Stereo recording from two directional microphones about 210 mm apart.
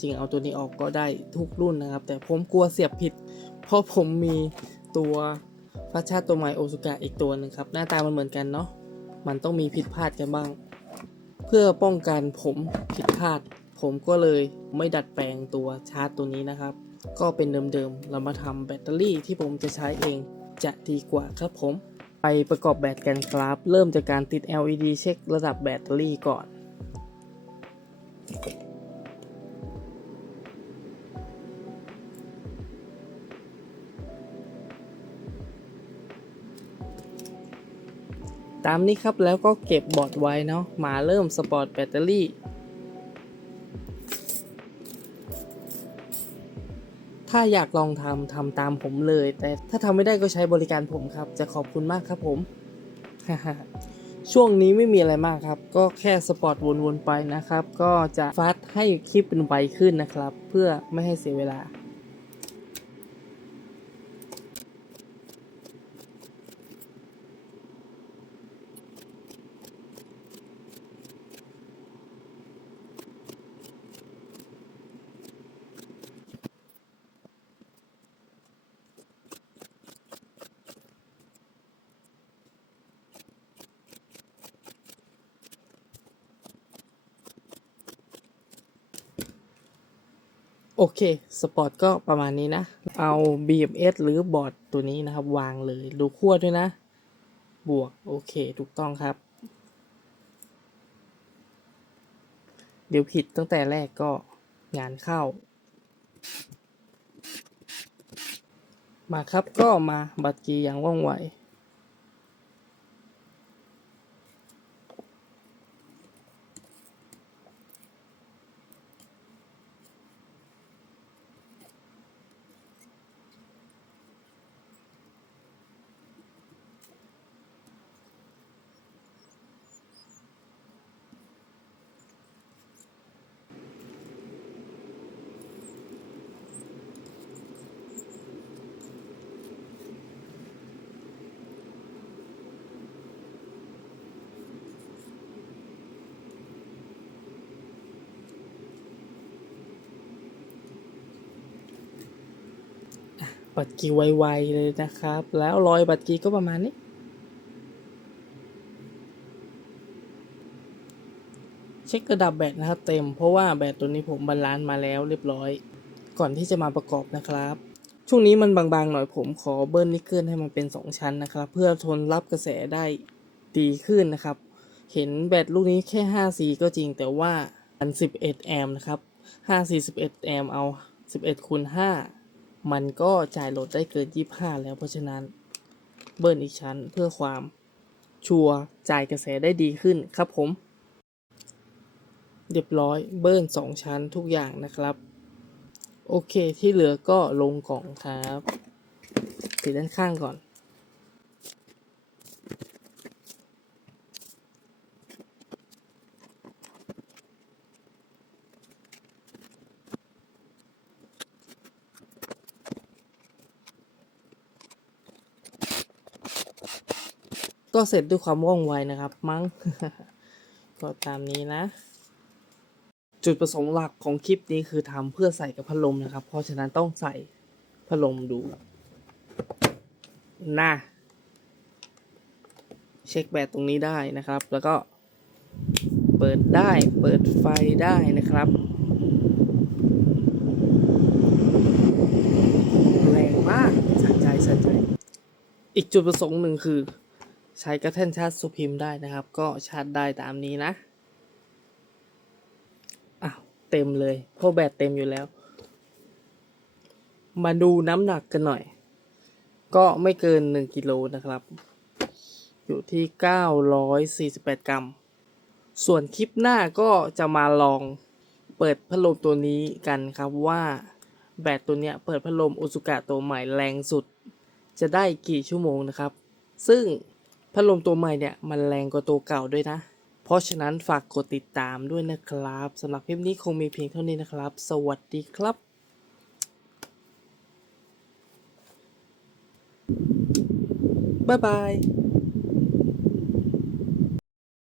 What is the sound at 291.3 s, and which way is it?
Speech, centre (ahead or behind).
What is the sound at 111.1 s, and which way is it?
Speech, 20° left (ahead or behind).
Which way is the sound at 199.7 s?
10° left (ahead or behind).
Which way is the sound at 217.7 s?
20° left (ahead or behind).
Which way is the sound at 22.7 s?
10° left (ahead or behind).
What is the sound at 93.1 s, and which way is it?
Speech, 5° right (ahead or behind).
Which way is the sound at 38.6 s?
5° left (ahead or behind).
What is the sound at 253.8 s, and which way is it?
Speech, 5° right (ahead or behind).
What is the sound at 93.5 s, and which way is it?
Speech, 10° left (ahead or behind).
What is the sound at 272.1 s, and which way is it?
Speech, centre (ahead or behind).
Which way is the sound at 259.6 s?
15° right (ahead or behind).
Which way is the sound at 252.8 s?
5° left (ahead or behind).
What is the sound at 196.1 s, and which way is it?
Speech, 25° left (ahead or behind).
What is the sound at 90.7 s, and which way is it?
Speech, 20° left (ahead or behind).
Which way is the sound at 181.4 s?
20° left (ahead or behind).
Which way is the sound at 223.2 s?
Centre (ahead or behind).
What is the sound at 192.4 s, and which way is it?
Speech, 20° left (ahead or behind).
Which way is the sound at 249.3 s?
5° right (ahead or behind).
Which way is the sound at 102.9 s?
10° left (ahead or behind).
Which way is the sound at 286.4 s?
Centre (ahead or behind).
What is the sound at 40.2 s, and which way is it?
Speech, centre (ahead or behind).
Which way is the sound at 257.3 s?
5° right (ahead or behind).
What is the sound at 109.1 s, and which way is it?
Speech, 20° left (ahead or behind).